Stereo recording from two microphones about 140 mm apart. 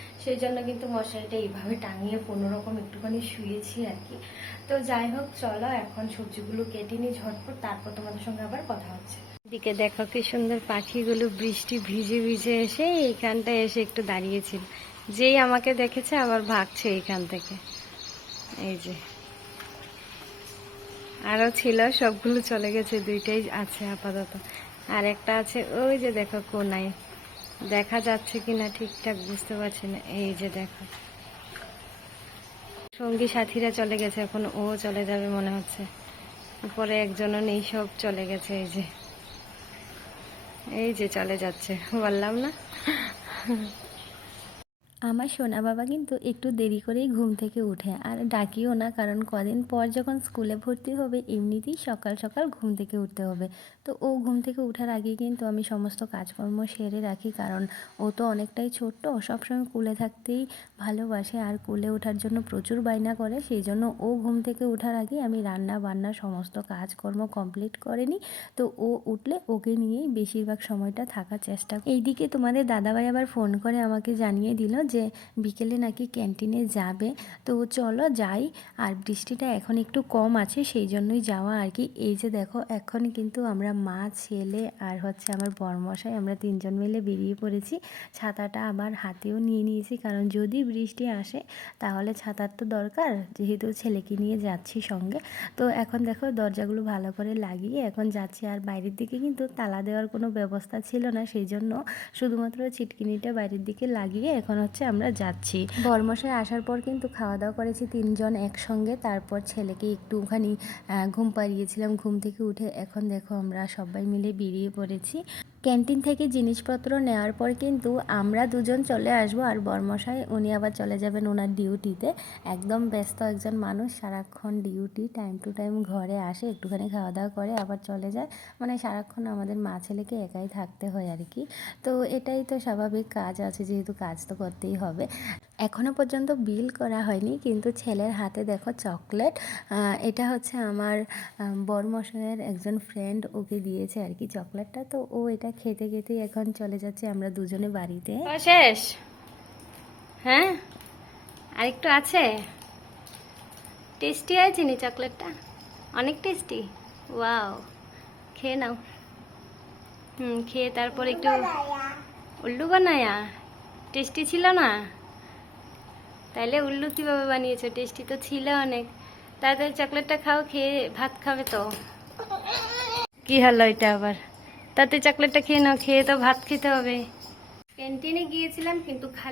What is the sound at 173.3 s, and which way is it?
A woman's voice, 10° right (ahead or behind).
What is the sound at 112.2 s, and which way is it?
A woman's voice, 25° left (ahead or behind).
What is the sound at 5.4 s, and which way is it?
Speech, centre (ahead or behind).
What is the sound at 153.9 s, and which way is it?
A woman's voice, centre (ahead or behind).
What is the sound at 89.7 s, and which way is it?
A woman's voice, 25° left (ahead or behind).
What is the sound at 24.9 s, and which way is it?
Speech, 20° left (ahead or behind).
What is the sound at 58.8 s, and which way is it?
A woman's voice, 40° left (ahead or behind).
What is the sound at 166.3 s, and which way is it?
A woman's voice, centre (ahead or behind).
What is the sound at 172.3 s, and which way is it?
Baby cry, 35° right (ahead or behind).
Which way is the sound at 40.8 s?
5° left (ahead or behind).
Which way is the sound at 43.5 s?
20° left (ahead or behind).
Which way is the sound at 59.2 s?
30° left (ahead or behind).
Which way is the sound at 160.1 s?
Centre (ahead or behind).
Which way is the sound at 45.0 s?
40° left (ahead or behind).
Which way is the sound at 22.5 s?
10° left (ahead or behind).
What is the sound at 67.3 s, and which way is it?
Speech, 35° left (ahead or behind).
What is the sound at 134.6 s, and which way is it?
Speech, 30° left (ahead or behind).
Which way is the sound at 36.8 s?
10° left (ahead or behind).